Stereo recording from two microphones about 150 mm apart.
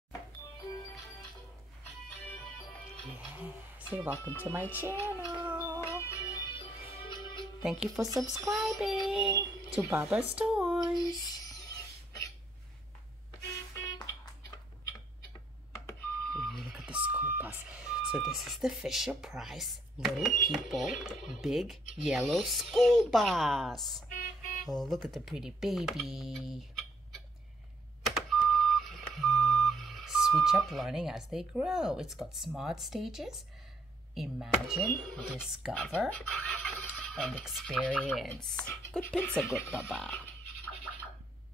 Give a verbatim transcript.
Say welcome to my channel. Thank you for subscribing to Baba's Toys. Ooh, look at the school bus. So this is the Fisher-Price Little People Big Yellow School Bus. Oh, look at the pretty baby. Switch up learning as they grow. It's got smart stages. Imagine, discover, and experience. Good pencil grip, Baba.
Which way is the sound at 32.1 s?
Centre (ahead or behind).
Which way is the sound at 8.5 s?
5° right (ahead or behind).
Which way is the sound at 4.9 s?
20° left (ahead or behind).